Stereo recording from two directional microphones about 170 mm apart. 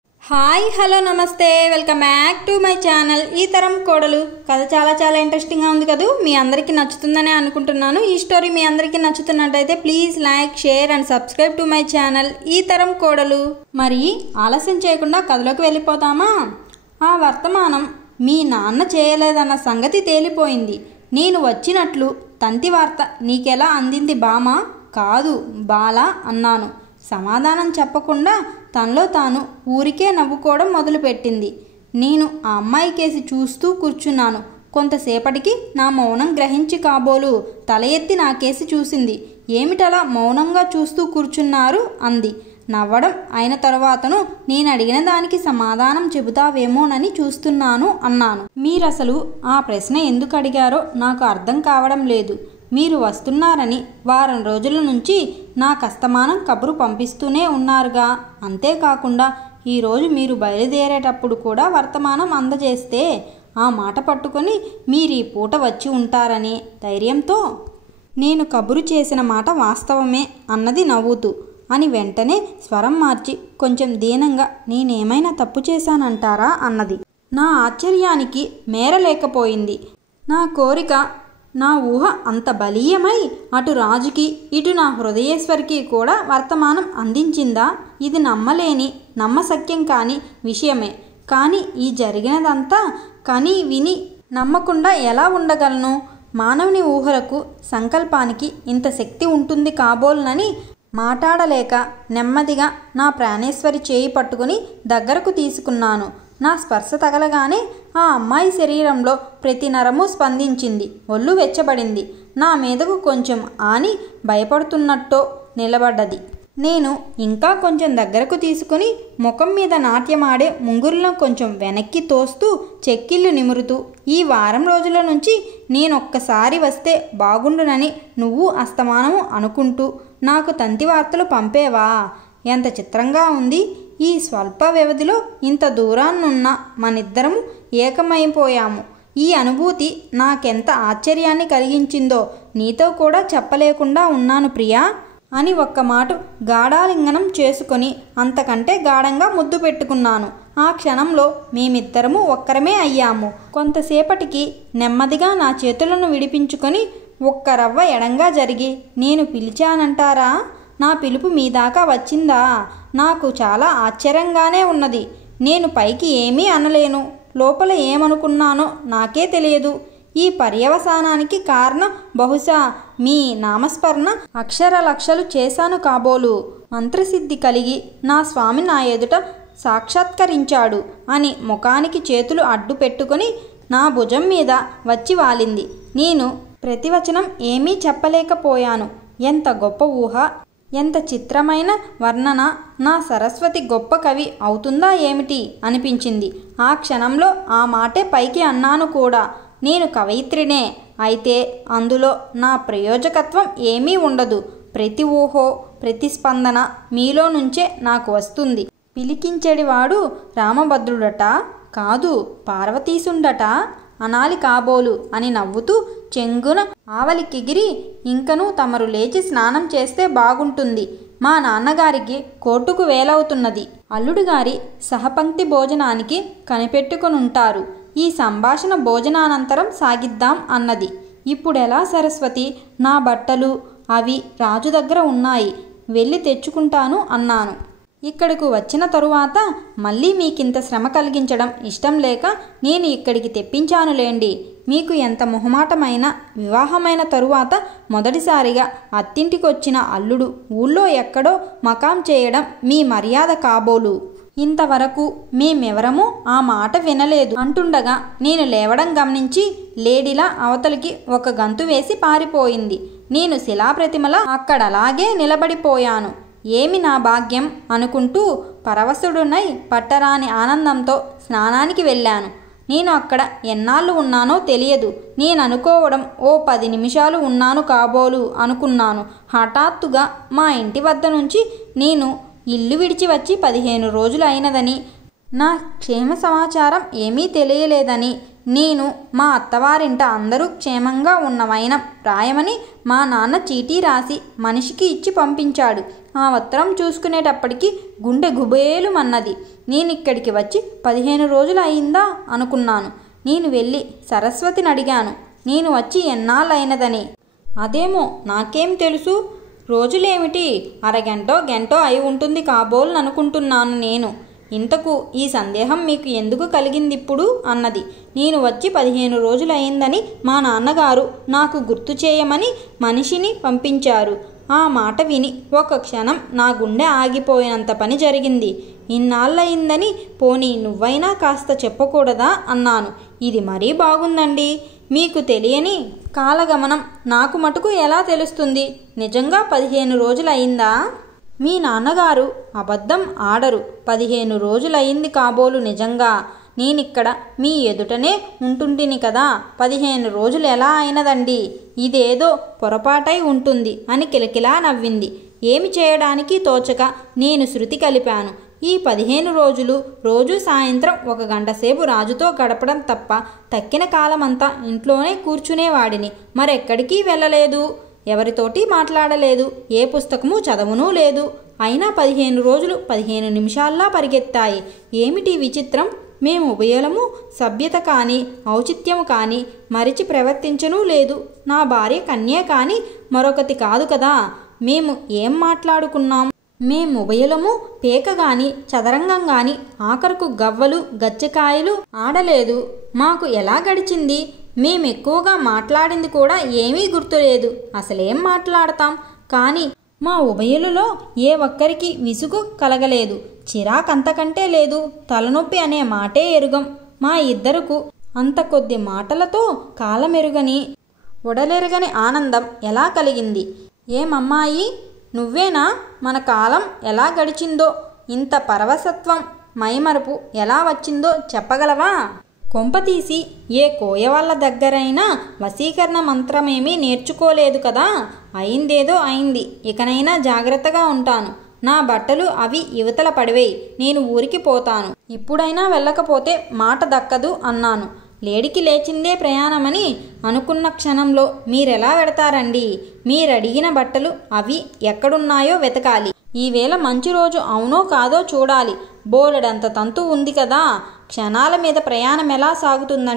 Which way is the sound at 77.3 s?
35° right (ahead or behind).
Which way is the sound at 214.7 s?
25° right (ahead or behind).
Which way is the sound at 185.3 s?
5° right (ahead or behind).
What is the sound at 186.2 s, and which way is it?
A woman's voice, 35° right (ahead or behind).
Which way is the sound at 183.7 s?
40° right (ahead or behind).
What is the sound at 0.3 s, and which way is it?
Speech, 55° right (ahead or behind).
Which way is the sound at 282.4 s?
10° right (ahead or behind).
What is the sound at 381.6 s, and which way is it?
A woman's voice, 40° right (ahead or behind).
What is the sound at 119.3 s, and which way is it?
A woman's voice, 50° right (ahead or behind).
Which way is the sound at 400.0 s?
25° right (ahead or behind).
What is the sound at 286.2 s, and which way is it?
A woman's voice, 30° right (ahead or behind).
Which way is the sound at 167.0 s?
45° right (ahead or behind).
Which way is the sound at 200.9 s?
40° right (ahead or behind).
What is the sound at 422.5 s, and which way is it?
A woman's voice, 30° right (ahead or behind).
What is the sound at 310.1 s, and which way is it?
A woman's voice, 40° right (ahead or behind).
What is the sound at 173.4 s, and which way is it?
Speech, 45° right (ahead or behind).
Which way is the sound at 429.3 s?
40° right (ahead or behind).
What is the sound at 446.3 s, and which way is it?
A woman's voice, 30° right (ahead or behind).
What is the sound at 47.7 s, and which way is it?
A woman's voice, 50° right (ahead or behind).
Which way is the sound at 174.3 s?
30° right (ahead or behind).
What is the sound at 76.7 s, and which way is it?
A woman's voice, 10° right (ahead or behind).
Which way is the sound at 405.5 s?
30° right (ahead or behind).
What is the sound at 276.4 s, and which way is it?
A woman's voice, 35° right (ahead or behind).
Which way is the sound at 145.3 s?
35° right (ahead or behind).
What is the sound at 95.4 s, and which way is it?
A woman's voice, 30° right (ahead or behind).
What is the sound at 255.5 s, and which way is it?
A woman's voice, 35° right (ahead or behind).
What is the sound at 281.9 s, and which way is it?
A woman's voice, 35° right (ahead or behind).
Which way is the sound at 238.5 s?
35° right (ahead or behind).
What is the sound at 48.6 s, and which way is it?
A woman's voice, 35° right (ahead or behind).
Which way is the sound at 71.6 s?
45° right (ahead or behind).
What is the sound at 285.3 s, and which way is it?
A woman's voice, 30° right (ahead or behind).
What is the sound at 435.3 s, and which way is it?
A woman's voice, 25° right (ahead or behind).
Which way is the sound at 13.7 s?
40° right (ahead or behind).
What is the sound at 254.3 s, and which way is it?
A woman's voice, 30° right (ahead or behind).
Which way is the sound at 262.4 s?
35° right (ahead or behind).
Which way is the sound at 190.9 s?
30° right (ahead or behind).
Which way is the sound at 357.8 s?
45° right (ahead or behind).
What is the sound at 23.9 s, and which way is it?
A woman's voice, 50° right (ahead or behind).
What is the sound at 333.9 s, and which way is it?
A woman's voice, 45° right (ahead or behind).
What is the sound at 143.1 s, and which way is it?
A woman's voice, 55° right (ahead or behind).